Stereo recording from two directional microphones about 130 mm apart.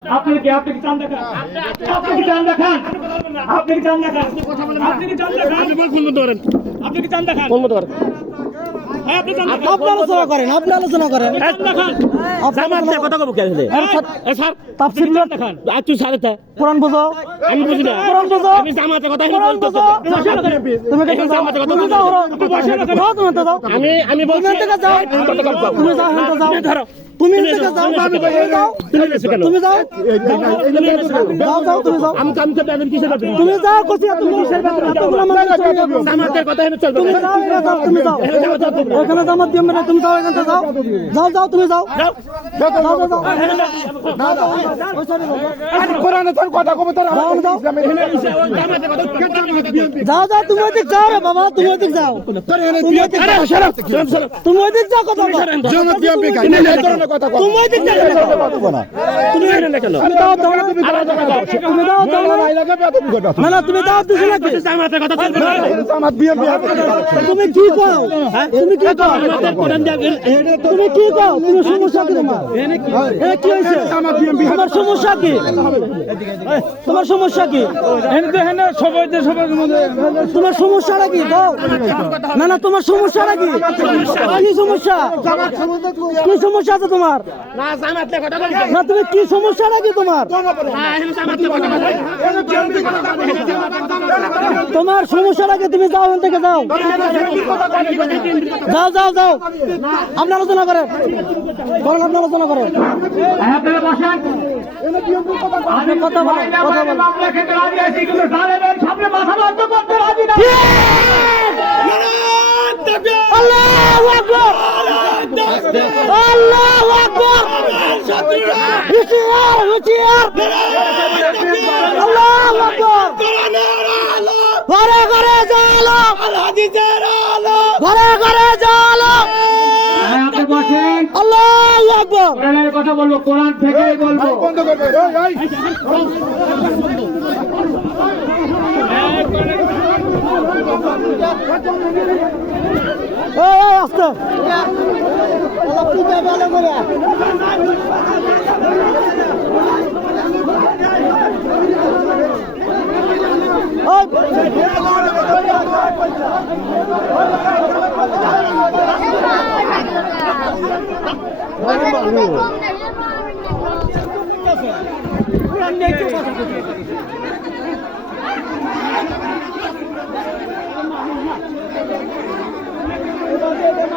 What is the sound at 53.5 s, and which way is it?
A man's voice, 20° right (ahead or behind).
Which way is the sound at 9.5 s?
55° right (ahead or behind).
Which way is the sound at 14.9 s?
60° right (ahead or behind).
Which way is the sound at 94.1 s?
15° left (ahead or behind).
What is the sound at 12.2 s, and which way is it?
A man's voice, 15° right (ahead or behind).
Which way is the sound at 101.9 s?
65° right (ahead or behind).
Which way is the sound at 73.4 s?
10° left (ahead or behind).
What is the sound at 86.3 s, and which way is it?
Speech, 15° right (ahead or behind).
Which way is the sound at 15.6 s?
45° right (ahead or behind).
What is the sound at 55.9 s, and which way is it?
Speech, 90° right.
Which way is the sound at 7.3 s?
60° right (ahead or behind).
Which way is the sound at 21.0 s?
50° right (ahead or behind).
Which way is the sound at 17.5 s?
55° right (ahead or behind).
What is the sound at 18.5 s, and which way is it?
Speech, 55° right (ahead or behind).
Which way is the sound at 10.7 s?
50° right (ahead or behind).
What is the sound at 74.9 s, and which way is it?
Speech, 5° right (ahead or behind).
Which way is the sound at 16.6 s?
25° right (ahead or behind).